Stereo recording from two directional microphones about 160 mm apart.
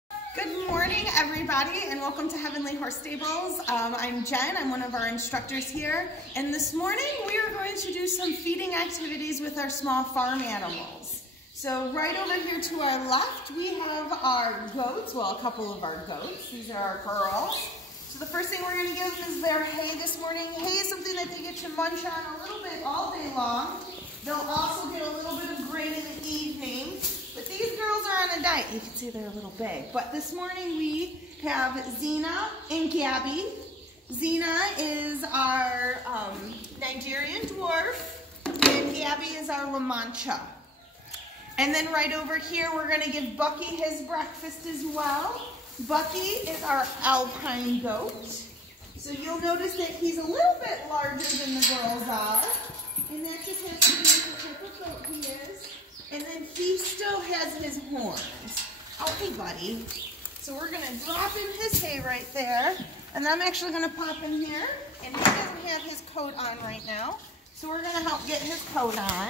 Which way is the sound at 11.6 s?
20° left (ahead or behind).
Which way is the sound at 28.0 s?
10° right (ahead or behind).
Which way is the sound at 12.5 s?
35° left (ahead or behind).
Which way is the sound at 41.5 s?
5° right (ahead or behind).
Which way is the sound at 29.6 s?
5° right (ahead or behind).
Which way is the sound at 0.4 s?
15° left (ahead or behind).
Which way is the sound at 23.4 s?
5° left (ahead or behind).